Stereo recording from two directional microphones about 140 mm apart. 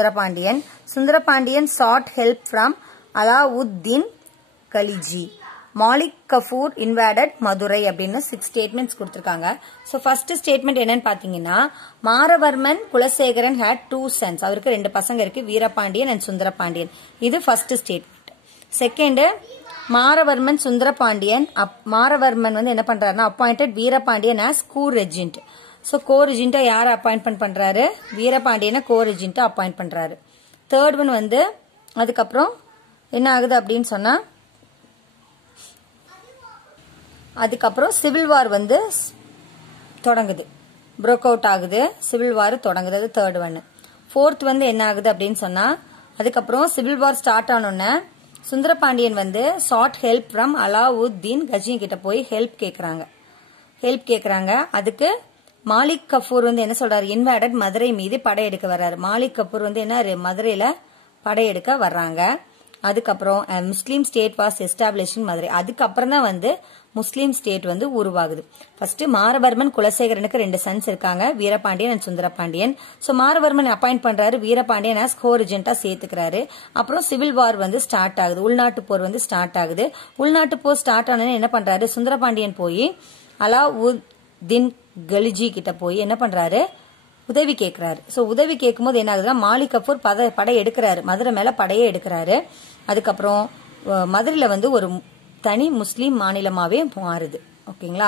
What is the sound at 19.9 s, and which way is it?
Speech, 35° left (ahead or behind).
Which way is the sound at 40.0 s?
45° left (ahead or behind).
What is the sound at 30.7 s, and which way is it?
A woman's voice, 45° left (ahead or behind).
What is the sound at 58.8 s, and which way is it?
Speech, 45° left (ahead or behind).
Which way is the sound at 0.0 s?
20° left (ahead or behind).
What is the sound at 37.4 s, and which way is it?
Speech, 30° left (ahead or behind).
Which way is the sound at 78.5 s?
40° left (ahead or behind).